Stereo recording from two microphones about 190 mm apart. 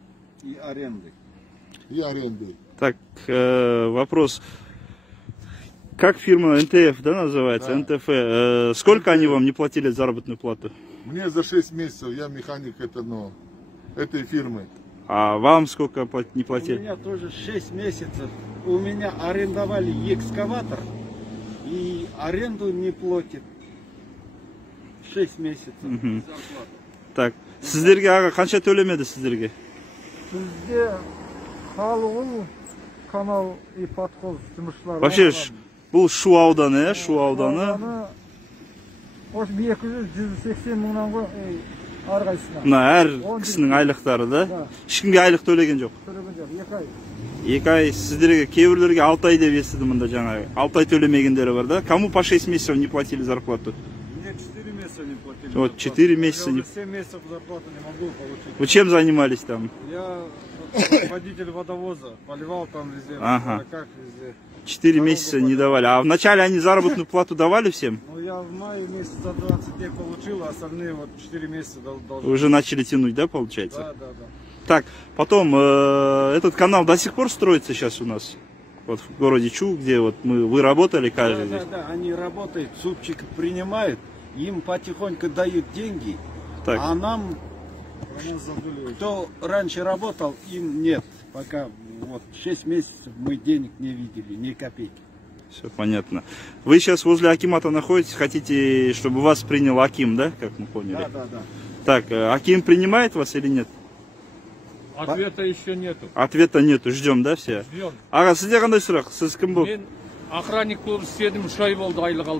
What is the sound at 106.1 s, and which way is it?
Speech, centre (ahead or behind).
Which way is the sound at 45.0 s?
Centre (ahead or behind).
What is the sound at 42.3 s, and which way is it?
A man's voice, centre (ahead or behind).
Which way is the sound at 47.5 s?
Centre (ahead or behind).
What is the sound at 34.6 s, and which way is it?
A man's voice, 5° right (ahead or behind).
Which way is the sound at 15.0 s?
Centre (ahead or behind).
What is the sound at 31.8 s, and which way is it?
Speech, 10° right (ahead or behind).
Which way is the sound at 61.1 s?
Centre (ahead or behind).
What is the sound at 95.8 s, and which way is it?
Speech, centre (ahead or behind).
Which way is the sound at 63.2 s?
Centre (ahead or behind).